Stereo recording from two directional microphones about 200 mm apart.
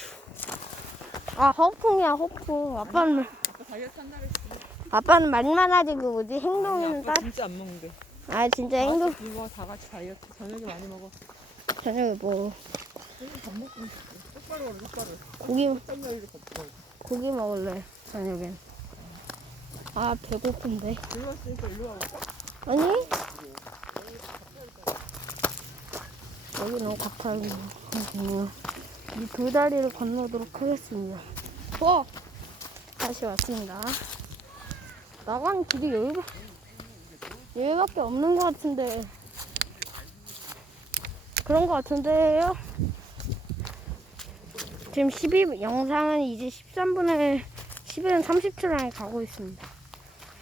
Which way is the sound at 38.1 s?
20° right (ahead or behind).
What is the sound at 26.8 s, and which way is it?
Speech, 30° right (ahead or behind).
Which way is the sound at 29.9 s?
35° right (ahead or behind).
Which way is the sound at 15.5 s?
30° right (ahead or behind).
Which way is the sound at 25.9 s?
10° right (ahead or behind).